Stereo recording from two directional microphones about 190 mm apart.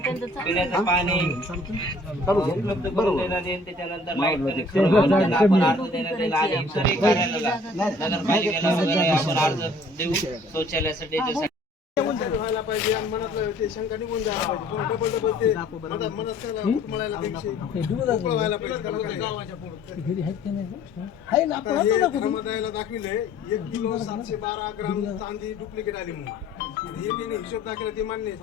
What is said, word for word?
पिण्याचं पाणी उपलब्ध करून देण्यात येईल. त्याच्यानंतर लाईट कनेक्शन आपण अर्ज देण्यात येईल आणि इतरही कार्यालयाला नगरपालिकेला वगैरे आपण अर्ज देऊ शौचालयासाठी. व्हायला पाहिजे आणि मनातलं ते शंका निघून जायला पाहिजे. डबल डबल ते मनात मनात त्याला उठमळायला व्हायला पाहिजे. गावाच्या पुढे दाखविले एक किलो सातशे बारा ग्राम चांदी डुप्लिकेट आली म्हणून हे हिशोब दाखवला ते मान्य.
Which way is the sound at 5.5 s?
20° left (ahead or behind).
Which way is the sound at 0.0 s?
15° left (ahead or behind).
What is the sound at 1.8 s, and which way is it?
A man's voice, 20° left (ahead or behind).